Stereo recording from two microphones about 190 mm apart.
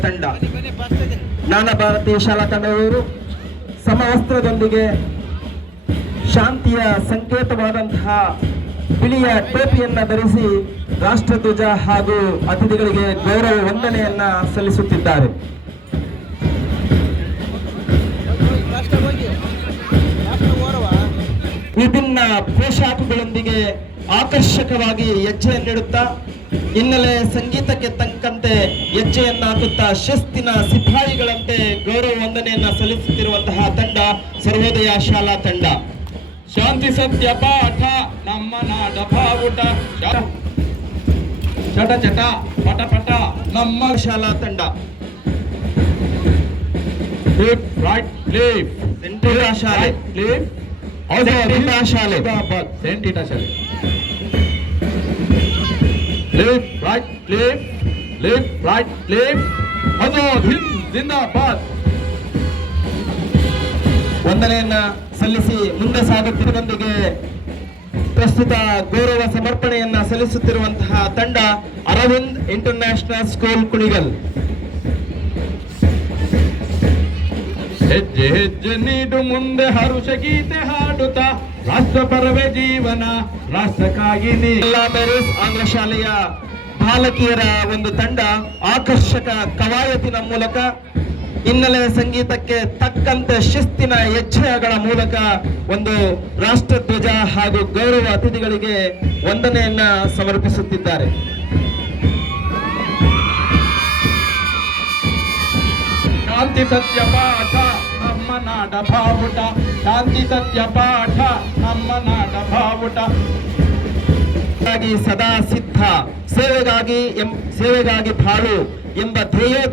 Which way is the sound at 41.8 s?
60° left (ahead or behind).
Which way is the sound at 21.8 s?
60° left (ahead or behind).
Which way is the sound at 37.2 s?
55° left (ahead or behind).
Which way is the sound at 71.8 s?
65° left (ahead or behind).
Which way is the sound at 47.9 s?
60° left (ahead or behind).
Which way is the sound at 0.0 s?
55° left (ahead or behind).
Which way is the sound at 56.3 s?
65° left (ahead or behind).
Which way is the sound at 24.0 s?
60° left (ahead or behind).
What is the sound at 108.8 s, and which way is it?
A man's voice, 60° left (ahead or behind).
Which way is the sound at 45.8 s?
55° right (ahead or behind).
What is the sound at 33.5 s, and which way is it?
A man's voice, 60° left (ahead or behind).